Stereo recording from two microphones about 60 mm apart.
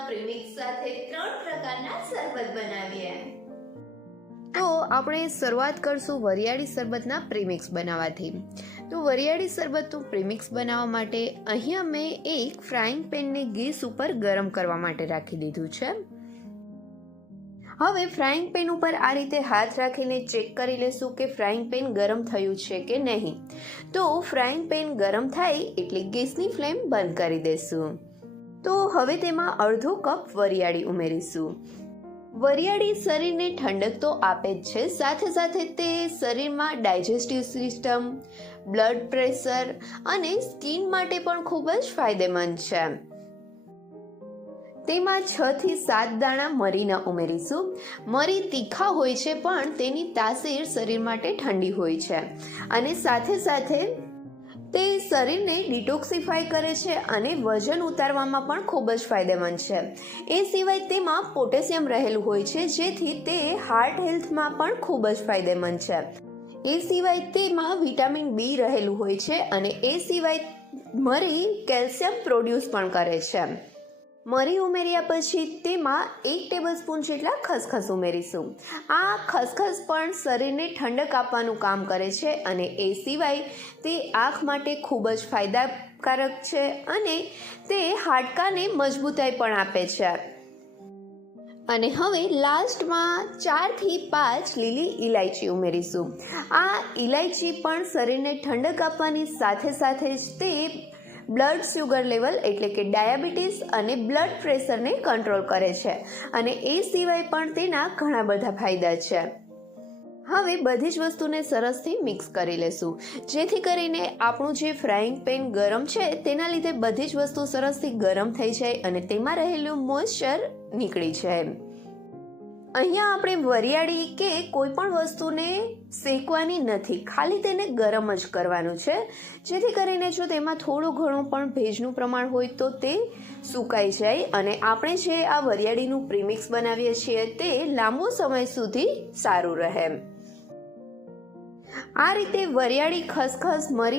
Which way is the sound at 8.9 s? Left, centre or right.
Left.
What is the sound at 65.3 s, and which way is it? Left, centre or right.
A woman's voice, left.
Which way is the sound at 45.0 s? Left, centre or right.
Left.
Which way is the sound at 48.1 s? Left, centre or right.
Centre.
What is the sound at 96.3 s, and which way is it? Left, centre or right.
A woman's voice, left.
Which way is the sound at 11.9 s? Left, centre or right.
Left.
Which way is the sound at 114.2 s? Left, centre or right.
Centre.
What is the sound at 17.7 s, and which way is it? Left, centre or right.
A woman's voice, left.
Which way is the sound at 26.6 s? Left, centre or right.
Right.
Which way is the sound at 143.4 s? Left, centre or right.
Left.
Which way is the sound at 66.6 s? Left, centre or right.
Left.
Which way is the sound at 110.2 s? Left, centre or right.
Left.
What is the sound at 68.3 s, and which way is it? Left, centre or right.
A woman's voice, left.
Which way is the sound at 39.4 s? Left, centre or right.
Right.